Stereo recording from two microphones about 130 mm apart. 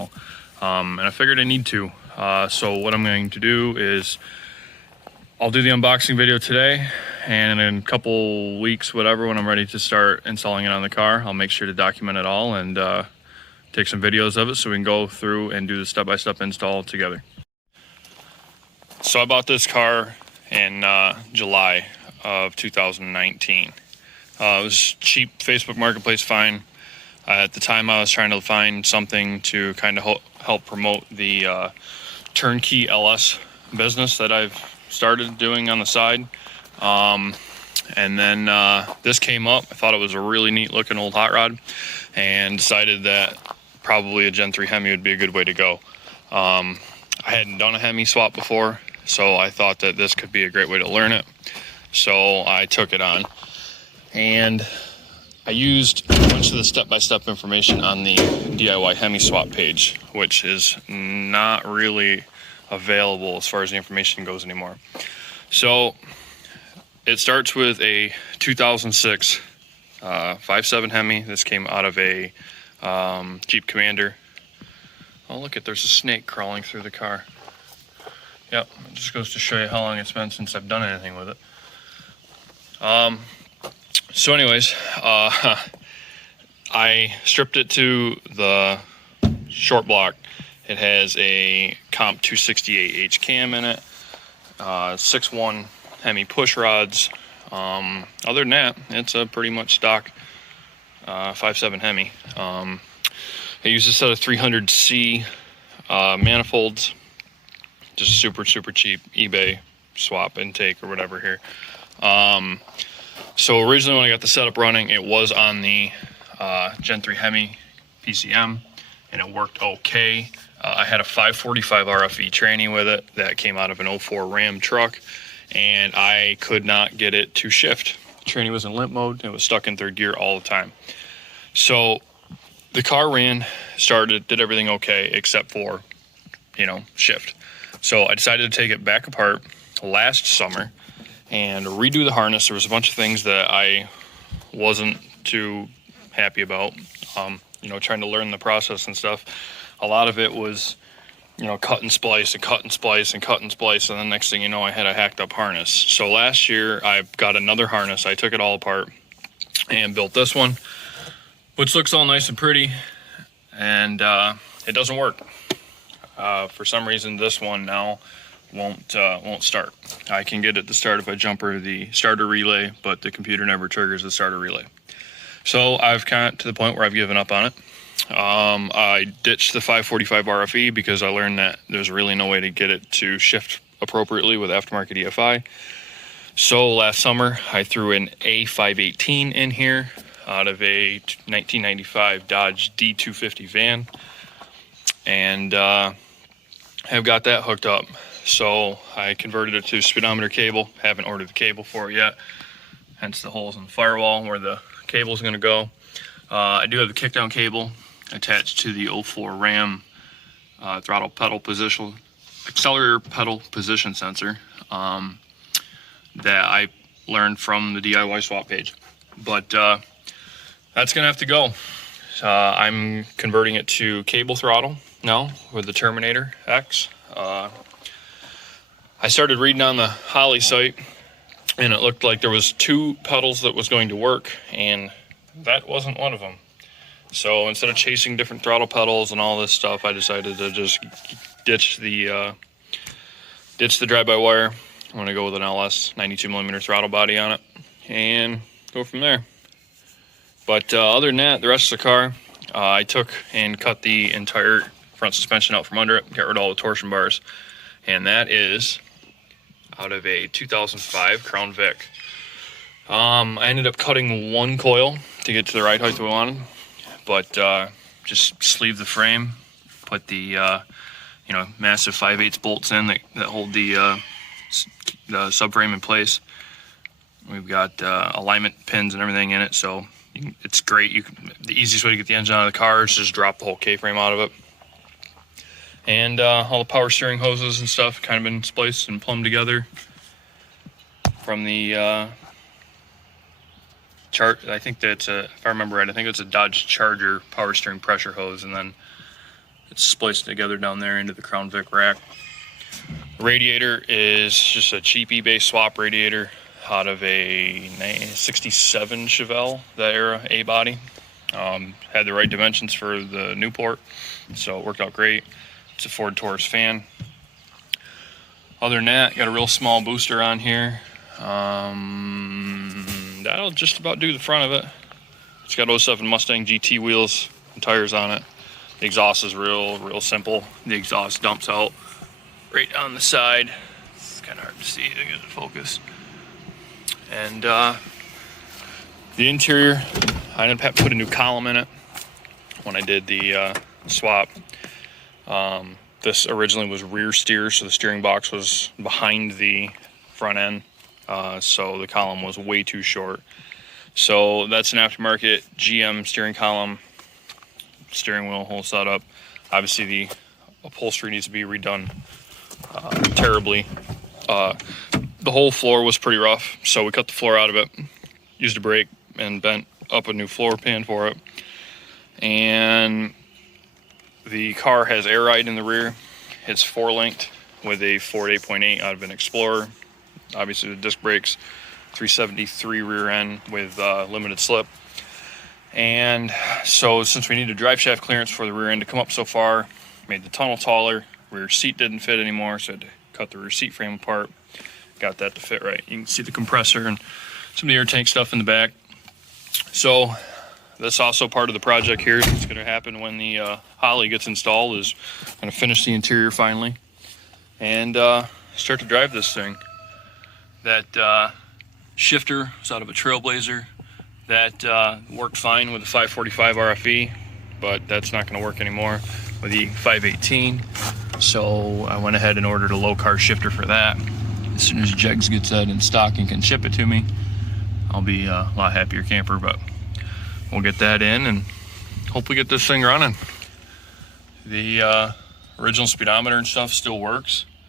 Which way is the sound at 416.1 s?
5° left (ahead or behind).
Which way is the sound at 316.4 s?
15° left (ahead or behind).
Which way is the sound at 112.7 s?
25° left (ahead or behind).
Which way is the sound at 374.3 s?
5° left (ahead or behind).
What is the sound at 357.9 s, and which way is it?
Speech, 5° left (ahead or behind).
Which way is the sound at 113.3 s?
30° left (ahead or behind).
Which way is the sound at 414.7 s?
50° left (ahead or behind).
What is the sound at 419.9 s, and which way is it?
Speech, centre (ahead or behind).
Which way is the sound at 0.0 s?
5° left (ahead or behind).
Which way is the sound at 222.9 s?
Centre (ahead or behind).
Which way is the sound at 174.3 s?
20° right (ahead or behind).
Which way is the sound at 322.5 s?
Centre (ahead or behind).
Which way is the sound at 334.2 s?
10° right (ahead or behind).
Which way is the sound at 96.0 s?
5° left (ahead or behind).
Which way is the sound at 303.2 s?
10° left (ahead or behind).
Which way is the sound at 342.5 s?
10° left (ahead or behind).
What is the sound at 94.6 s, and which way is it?
Speech, 5° left (ahead or behind).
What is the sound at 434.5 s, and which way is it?
Speech, 40° left (ahead or behind).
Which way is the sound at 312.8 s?
Centre (ahead or behind).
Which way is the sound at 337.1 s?
Centre (ahead or behind).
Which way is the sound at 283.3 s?
20° left (ahead or behind).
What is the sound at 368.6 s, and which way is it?
Speech, centre (ahead or behind).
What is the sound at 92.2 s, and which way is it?
Speech, 10° left (ahead or behind).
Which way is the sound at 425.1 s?
30° right (ahead or behind).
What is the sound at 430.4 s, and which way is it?
Speech, 10° left (ahead or behind).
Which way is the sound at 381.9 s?
20° left (ahead or behind).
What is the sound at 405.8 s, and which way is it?
Speech, 30° right (ahead or behind).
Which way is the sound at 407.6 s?
15° right (ahead or behind).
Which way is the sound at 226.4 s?
5° right (ahead or behind).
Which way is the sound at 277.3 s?
15° left (ahead or behind).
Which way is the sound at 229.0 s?
Centre (ahead or behind).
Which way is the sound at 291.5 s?
5° left (ahead or behind).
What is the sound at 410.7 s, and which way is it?
Speech, 25° left (ahead or behind).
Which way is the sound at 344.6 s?
Centre (ahead or behind).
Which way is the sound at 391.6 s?
5° left (ahead or behind).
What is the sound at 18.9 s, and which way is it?
Speech, 5° left (ahead or behind).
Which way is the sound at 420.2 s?
25° right (ahead or behind).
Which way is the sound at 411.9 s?
40° left (ahead or behind).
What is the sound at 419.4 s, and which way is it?
Speech, 15° left (ahead or behind).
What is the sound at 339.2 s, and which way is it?
Speech, 10° left (ahead or behind).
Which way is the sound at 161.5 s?
10° right (ahead or behind).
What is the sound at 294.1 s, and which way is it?
Speech, 5° left (ahead or behind).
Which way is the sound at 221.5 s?
10° left (ahead or behind).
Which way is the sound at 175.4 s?
5° right (ahead or behind).